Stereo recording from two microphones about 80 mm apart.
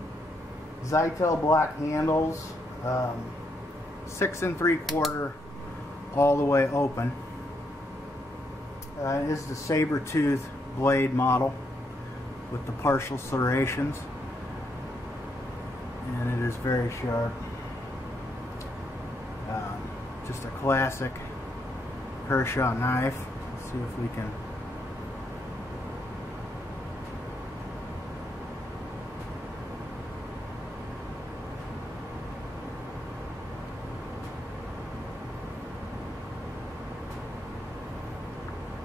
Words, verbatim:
Zytel black handles, um, six and three quarter all the way open. Uh, it is the saber-tooth blade model with the partial serrations, and it is very sharp. Um, just a classic Kershaw knife. Let's see if we can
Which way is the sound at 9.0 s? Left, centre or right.
Left.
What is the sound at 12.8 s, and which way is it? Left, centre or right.
Speech, left.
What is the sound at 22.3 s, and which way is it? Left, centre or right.
Speech, left.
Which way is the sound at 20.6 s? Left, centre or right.
Left.